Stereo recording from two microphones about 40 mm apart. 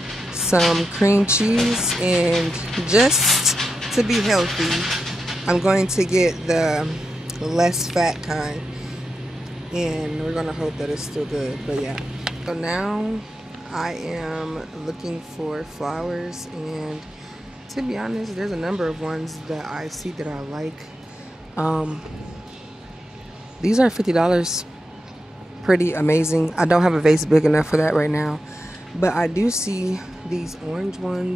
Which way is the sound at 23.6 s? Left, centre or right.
Centre.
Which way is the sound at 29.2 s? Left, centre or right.
Centre.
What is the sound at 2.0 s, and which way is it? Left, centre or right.
Music, centre.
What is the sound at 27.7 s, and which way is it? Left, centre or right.
Speech, right.